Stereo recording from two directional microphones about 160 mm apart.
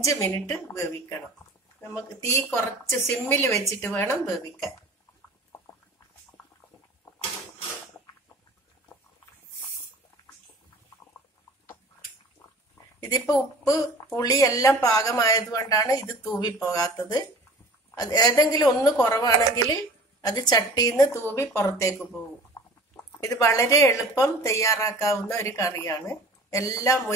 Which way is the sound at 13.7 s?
20° left (ahead or behind).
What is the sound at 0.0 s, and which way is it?
Speech, 20° left (ahead or behind).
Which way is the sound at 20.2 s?
25° left (ahead or behind).